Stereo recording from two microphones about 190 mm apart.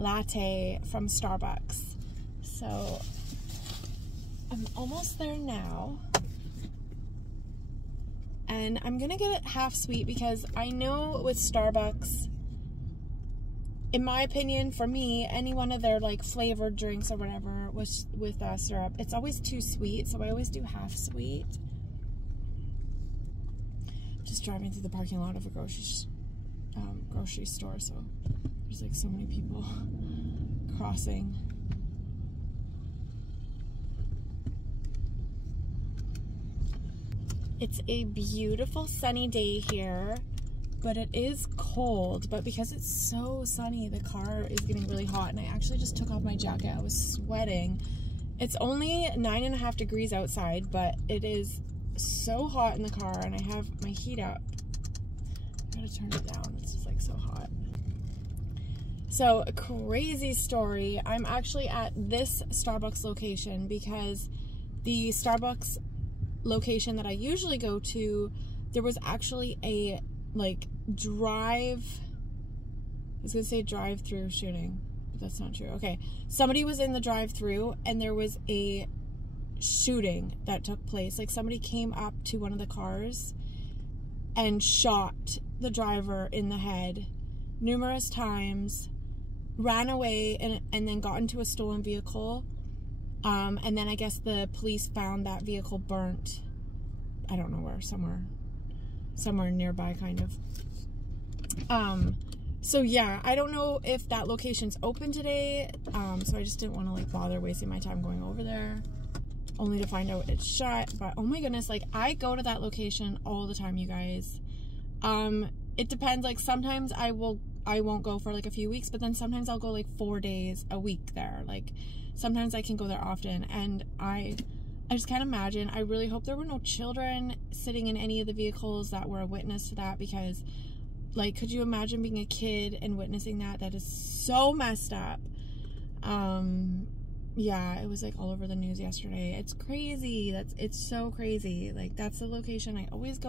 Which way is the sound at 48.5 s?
10° left (ahead or behind).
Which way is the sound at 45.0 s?
15° left (ahead or behind).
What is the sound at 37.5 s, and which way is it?
Speech, 5° left (ahead or behind).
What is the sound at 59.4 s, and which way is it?
Speech, 10° left (ahead or behind).